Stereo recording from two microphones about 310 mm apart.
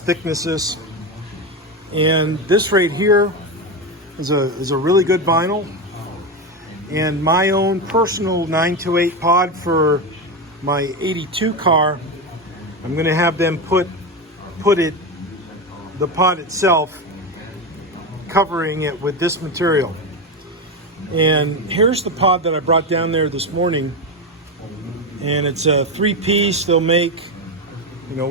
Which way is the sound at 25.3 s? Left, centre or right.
Centre.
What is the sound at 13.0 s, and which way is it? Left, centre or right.
Speech, centre.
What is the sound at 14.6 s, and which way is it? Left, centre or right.
Speech, centre.